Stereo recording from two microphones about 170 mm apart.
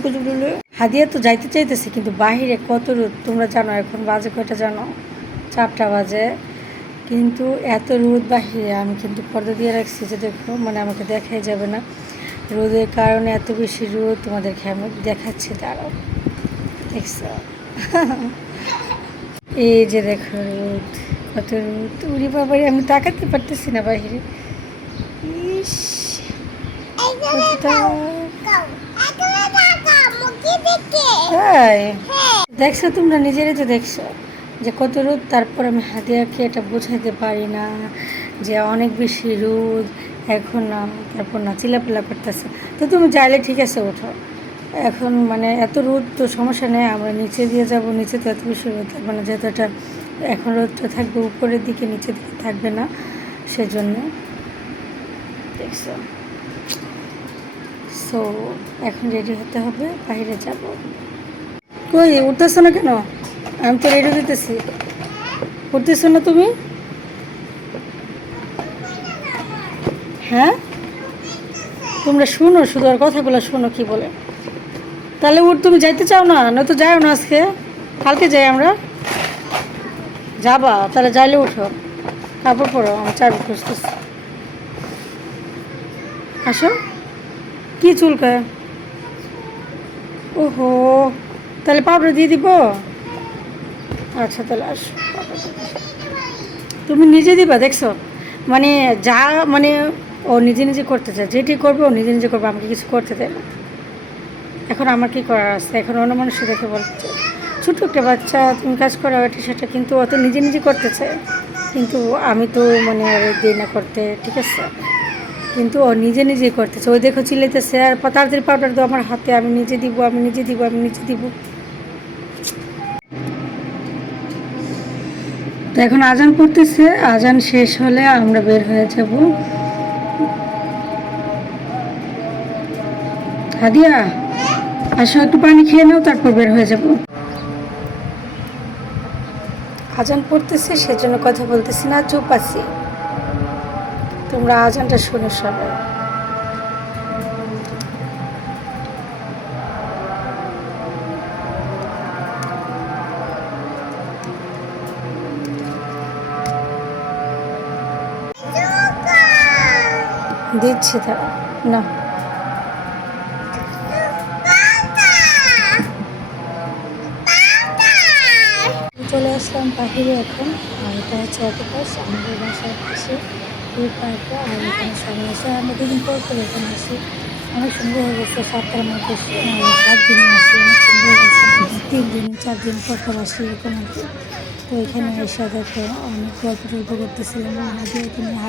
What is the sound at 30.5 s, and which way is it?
A child's voice, 35° left (ahead or behind).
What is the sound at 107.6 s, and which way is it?
Speech, 10° right (ahead or behind).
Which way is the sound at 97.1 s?
5° right (ahead or behind).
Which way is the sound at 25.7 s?
5° right (ahead or behind).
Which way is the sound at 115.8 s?
15° right (ahead or behind).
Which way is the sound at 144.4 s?
15° right (ahead or behind).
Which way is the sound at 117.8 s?
15° right (ahead or behind).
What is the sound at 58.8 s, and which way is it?
Speech, 15° right (ahead or behind).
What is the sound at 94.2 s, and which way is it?
Speech, 10° right (ahead or behind).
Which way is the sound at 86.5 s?
10° right (ahead or behind).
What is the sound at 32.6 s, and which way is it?
A woman's voice, 15° right (ahead or behind).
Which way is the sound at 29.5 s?
30° left (ahead or behind).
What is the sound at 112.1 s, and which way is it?
Speech, 15° right (ahead or behind).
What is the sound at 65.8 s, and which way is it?
Speech, 10° right (ahead or behind).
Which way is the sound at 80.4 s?
5° right (ahead or behind).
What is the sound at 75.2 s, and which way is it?
Speech, 10° right (ahead or behind).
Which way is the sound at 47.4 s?
15° right (ahead or behind).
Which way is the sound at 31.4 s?
5° right (ahead or behind).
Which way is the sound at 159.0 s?
90° left.